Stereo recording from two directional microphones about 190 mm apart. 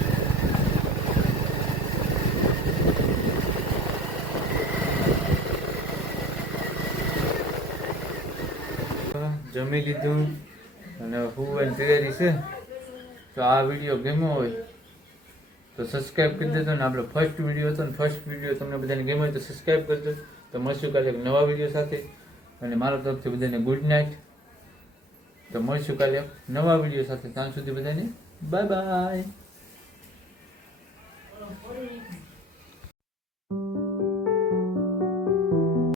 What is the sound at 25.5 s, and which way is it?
Speech, 20° right (ahead or behind).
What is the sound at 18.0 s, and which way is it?
Speech, 20° right (ahead or behind).